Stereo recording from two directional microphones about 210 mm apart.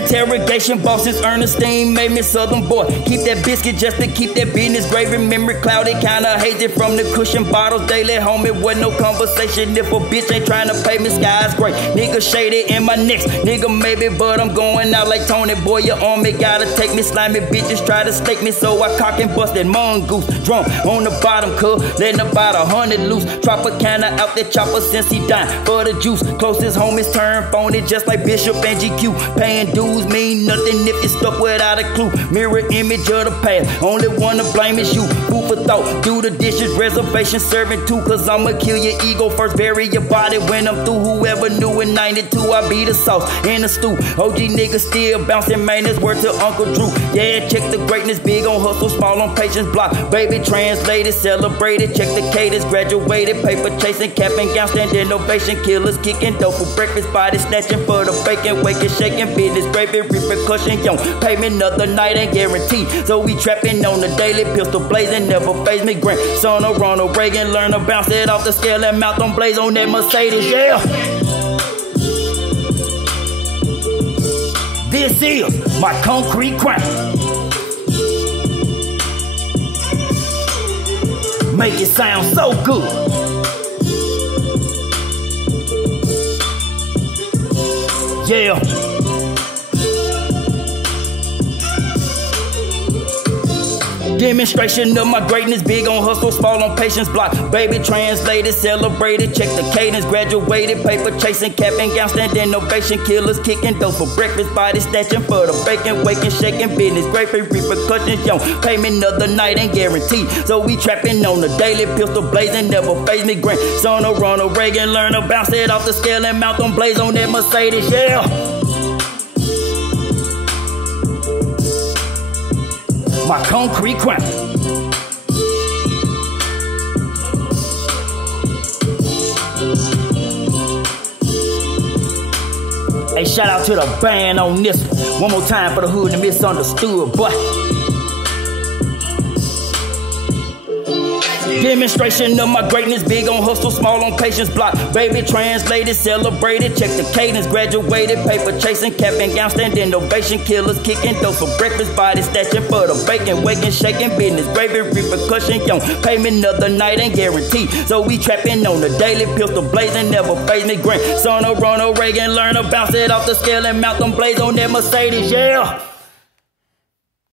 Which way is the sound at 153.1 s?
30° right (ahead or behind).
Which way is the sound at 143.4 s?
35° right (ahead or behind).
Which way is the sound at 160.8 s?
35° right (ahead or behind).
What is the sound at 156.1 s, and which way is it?
Music, 30° right (ahead or behind).